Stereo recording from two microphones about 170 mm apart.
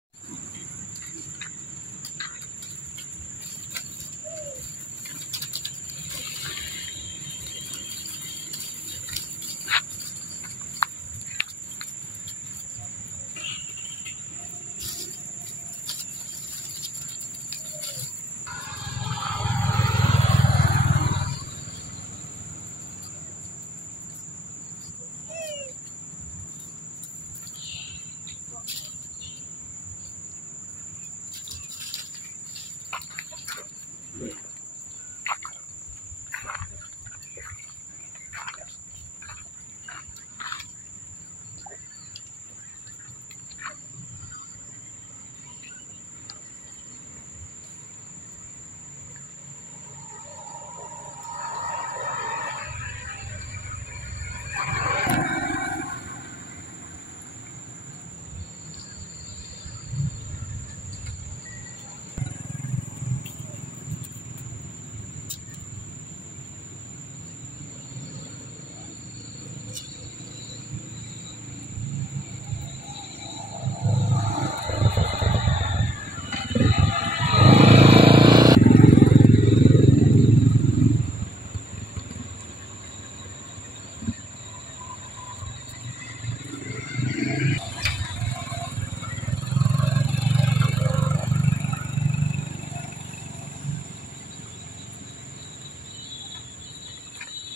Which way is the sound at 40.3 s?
20° left (ahead or behind).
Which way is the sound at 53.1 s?
55° right (ahead or behind).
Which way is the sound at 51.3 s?
45° right (ahead or behind).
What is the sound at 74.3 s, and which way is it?
Vehicle, 40° right (ahead or behind).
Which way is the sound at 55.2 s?
70° left (ahead or behind).